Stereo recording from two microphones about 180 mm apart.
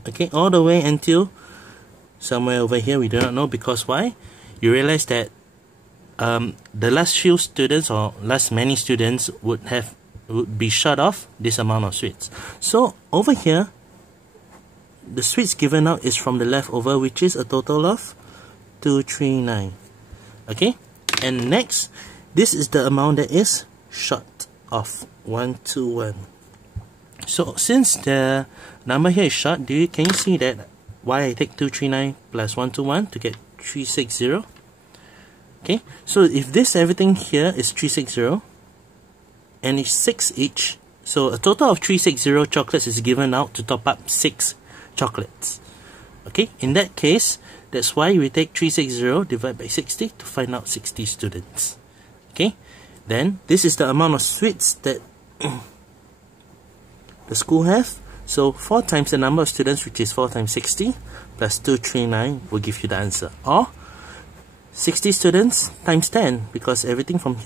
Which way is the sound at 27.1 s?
5° right (ahead or behind).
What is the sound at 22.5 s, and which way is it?
Speech, 20° right (ahead or behind).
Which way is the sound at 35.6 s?
10° right (ahead or behind).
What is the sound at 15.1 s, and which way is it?
Speech, 10° right (ahead or behind).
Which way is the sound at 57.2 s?
15° right (ahead or behind).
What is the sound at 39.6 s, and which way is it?
Speech, 10° right (ahead or behind).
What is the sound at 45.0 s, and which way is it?
Speech, 10° right (ahead or behind).